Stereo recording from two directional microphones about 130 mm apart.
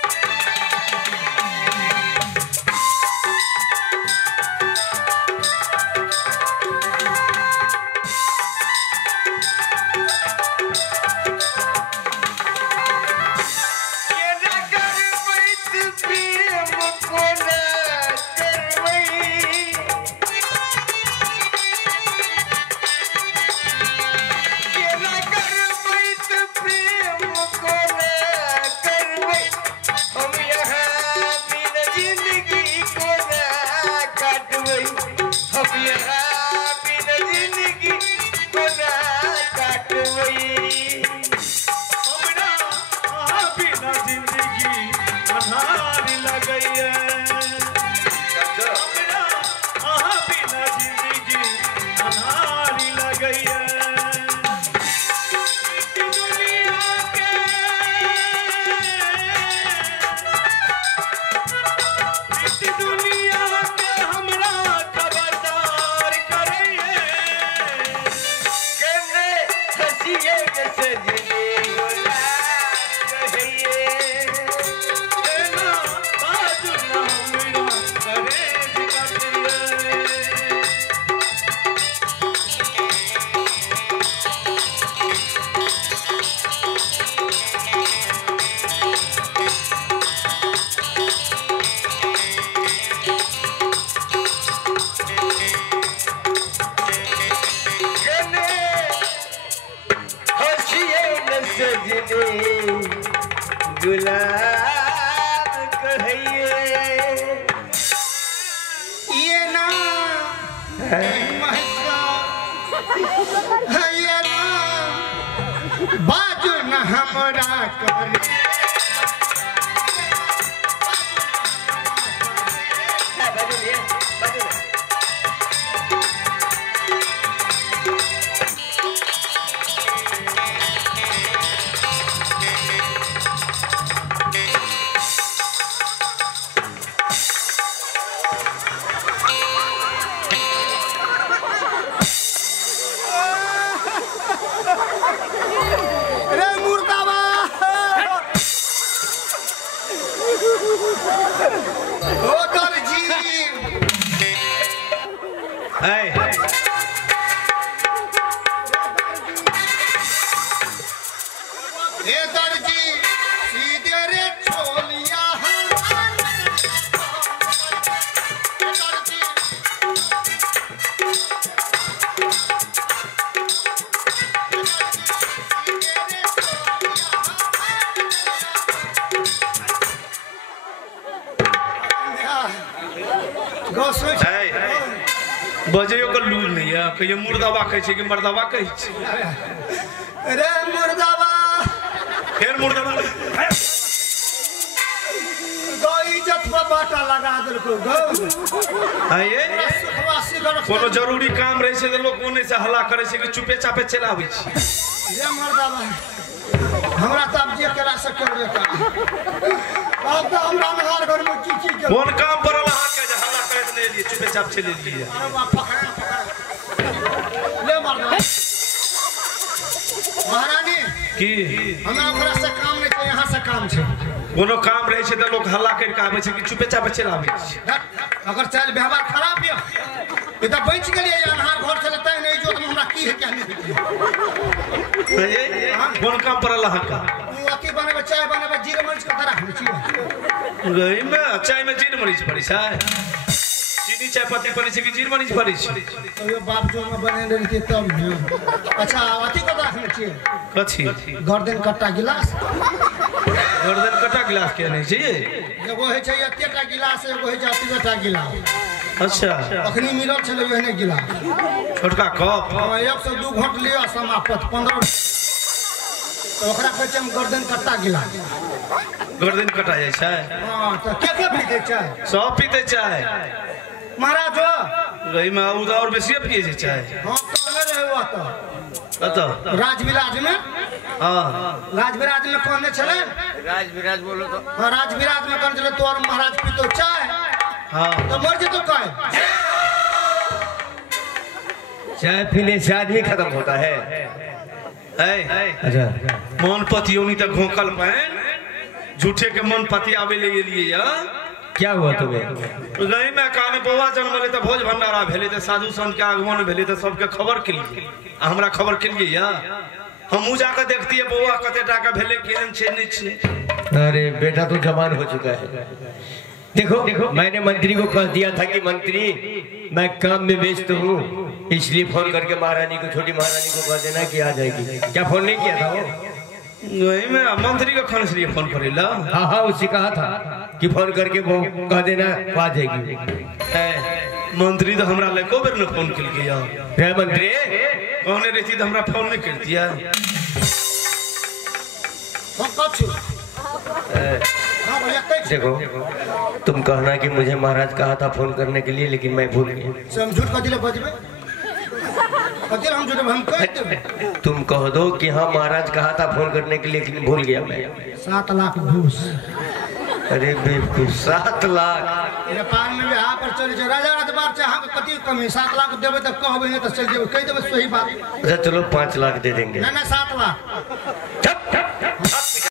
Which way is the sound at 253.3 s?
25° left (ahead or behind).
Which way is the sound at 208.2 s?
45° left (ahead or behind).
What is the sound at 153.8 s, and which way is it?
Music, 25° left (ahead or behind).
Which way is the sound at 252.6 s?
30° right (ahead or behind).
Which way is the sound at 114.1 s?
20° left (ahead or behind).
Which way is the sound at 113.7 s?
25° left (ahead or behind).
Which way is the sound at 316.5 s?
25° left (ahead or behind).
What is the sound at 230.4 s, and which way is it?
A man's voice, 25° left (ahead or behind).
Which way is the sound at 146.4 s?
Centre (ahead or behind).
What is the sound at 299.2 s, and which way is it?
Speech, 25° left (ahead or behind).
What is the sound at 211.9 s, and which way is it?
Music, 25° left (ahead or behind).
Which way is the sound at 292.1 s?
25° left (ahead or behind).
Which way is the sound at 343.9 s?
25° left (ahead or behind).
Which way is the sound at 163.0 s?
25° left (ahead or behind).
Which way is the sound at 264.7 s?
20° left (ahead or behind).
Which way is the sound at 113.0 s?
50° right (ahead or behind).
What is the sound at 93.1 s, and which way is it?
Music, 20° left (ahead or behind).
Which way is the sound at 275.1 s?
25° left (ahead or behind).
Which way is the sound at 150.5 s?
55° left (ahead or behind).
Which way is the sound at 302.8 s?
25° left (ahead or behind).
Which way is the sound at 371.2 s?
25° left (ahead or behind).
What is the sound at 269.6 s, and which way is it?
Speech, 20° left (ahead or behind).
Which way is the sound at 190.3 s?
25° left (ahead or behind).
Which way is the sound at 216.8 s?
20° left (ahead or behind).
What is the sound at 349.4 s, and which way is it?
Speech, 20° left (ahead or behind).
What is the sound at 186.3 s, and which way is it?
A man's voice, 25° left (ahead or behind).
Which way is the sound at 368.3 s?
25° left (ahead or behind).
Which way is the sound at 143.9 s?
Centre (ahead or behind).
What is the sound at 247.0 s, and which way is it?
A man's voice, 25° left (ahead or behind).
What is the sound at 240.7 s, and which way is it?
A man's voice, 25° left (ahead or behind).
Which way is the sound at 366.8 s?
55° left (ahead or behind).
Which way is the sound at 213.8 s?
20° left (ahead or behind).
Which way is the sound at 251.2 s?
20° left (ahead or behind).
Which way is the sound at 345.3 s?
25° left (ahead or behind).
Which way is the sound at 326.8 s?
25° left (ahead or behind).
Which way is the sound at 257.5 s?
25° left (ahead or behind).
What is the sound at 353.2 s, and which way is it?
Speech, 25° left (ahead or behind).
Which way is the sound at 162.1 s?
15° left (ahead or behind).